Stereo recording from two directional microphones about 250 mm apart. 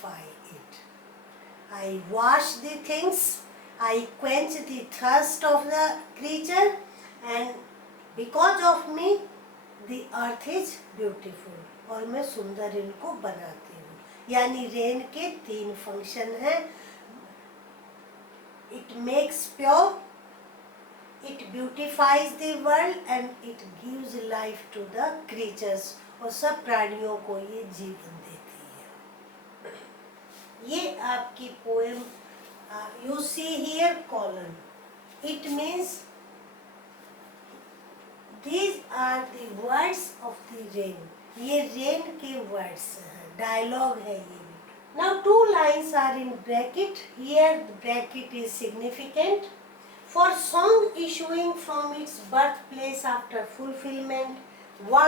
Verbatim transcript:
it. I wash the things, I quench the thirst of the creature, and because of me the earth is beautiful. और मैं सुंदर इनको बनाती हूँ. यानी रेन के तीन फंक्शन हैं. It makes pure, it beautifies the world and it gives life to the creatures. और सब प्राणियों को ये जीवन देती है. ये आपकी poem uh, you see here colon. It means these are the words of the rain. ये रेन के वर्ड्स हैं, डायलॉग है ये. Now two lines are in bracket. Here the bracket is significant. For song issuing from its birthplace after fulfillment, one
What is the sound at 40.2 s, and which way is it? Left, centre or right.
Speech, right.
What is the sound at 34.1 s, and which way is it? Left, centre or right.
A woman's voice, right.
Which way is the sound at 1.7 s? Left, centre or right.
Centre.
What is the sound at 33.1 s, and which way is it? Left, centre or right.
Speech, centre.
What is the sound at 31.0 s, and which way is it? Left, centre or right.
A woman's voice, centre.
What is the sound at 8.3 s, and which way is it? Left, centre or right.
Speech, centre.